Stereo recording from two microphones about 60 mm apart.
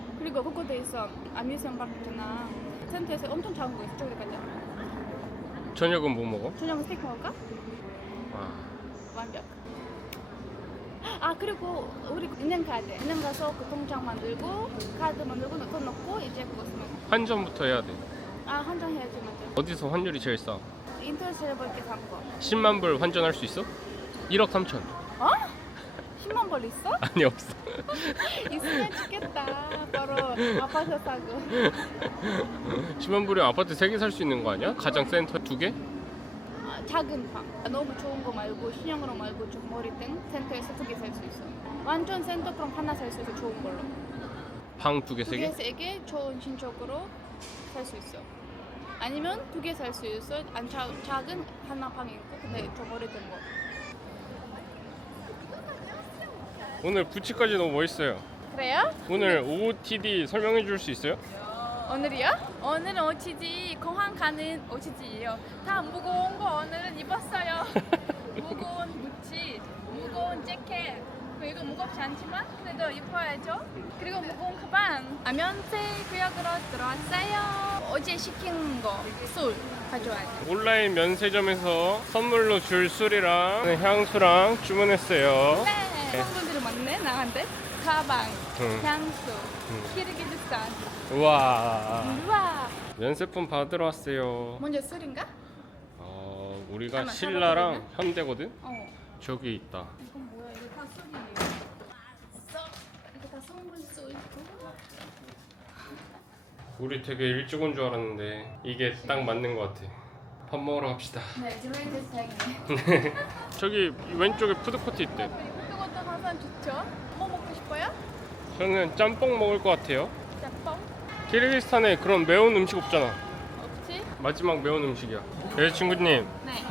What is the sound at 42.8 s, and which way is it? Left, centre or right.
Speech, left.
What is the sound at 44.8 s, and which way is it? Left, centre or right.
A woman's voice, centre.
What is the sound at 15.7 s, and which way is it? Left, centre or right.
Speech, left.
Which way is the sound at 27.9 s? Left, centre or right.
Centre.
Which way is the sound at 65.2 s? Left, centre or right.
Centre.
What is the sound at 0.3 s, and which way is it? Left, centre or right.
Speech, left.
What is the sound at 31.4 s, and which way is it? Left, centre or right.
Speech, centre.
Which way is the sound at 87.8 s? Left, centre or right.
Centre.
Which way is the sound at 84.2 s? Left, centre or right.
Centre.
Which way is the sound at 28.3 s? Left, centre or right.
Centre.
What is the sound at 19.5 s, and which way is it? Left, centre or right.
Speech, centre.